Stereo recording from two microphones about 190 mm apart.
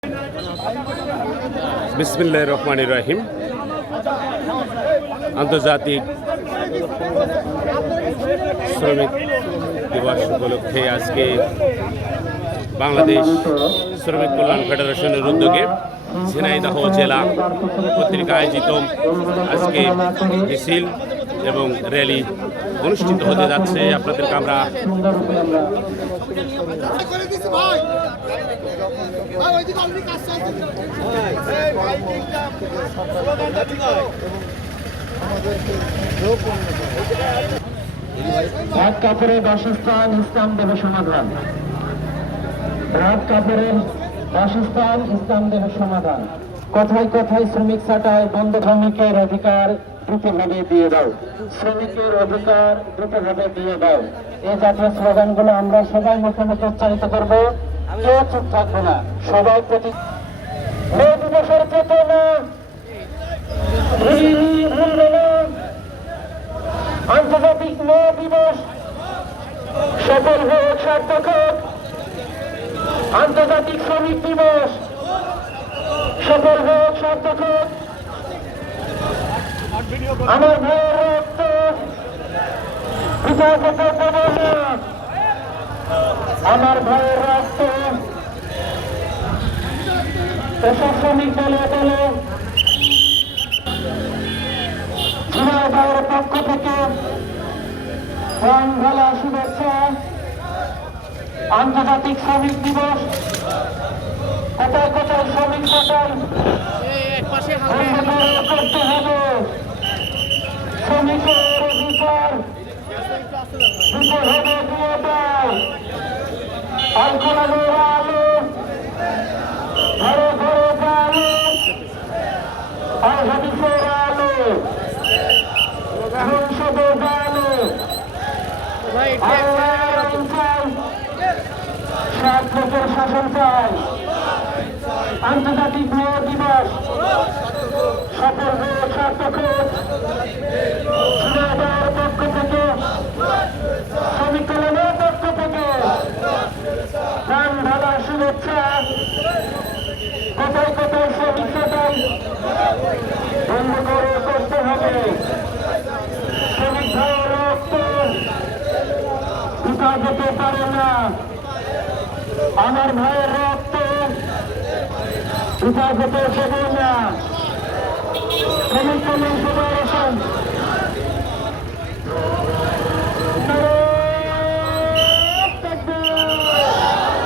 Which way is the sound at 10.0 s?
10° right (ahead or behind).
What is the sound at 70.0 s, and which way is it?
Speech, centre (ahead or behind).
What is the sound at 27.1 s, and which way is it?
A man's voice, 60° right (ahead or behind).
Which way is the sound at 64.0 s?
Centre (ahead or behind).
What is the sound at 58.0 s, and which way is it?
A woman's voice, 5° right (ahead or behind).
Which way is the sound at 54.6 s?
Centre (ahead or behind).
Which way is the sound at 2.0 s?
10° right (ahead or behind).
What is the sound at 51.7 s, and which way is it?
A man's voice, 90° right.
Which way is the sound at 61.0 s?
5° right (ahead or behind).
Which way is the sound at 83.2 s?
5° left (ahead or behind).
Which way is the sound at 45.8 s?
30° right (ahead or behind).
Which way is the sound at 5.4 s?
10° right (ahead or behind).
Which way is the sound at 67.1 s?
5° right (ahead or behind).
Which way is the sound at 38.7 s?
50° right (ahead or behind).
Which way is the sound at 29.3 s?
60° right (ahead or behind).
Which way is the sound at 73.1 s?
5° left (ahead or behind).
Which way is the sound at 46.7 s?
5° right (ahead or behind).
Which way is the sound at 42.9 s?
60° right (ahead or behind).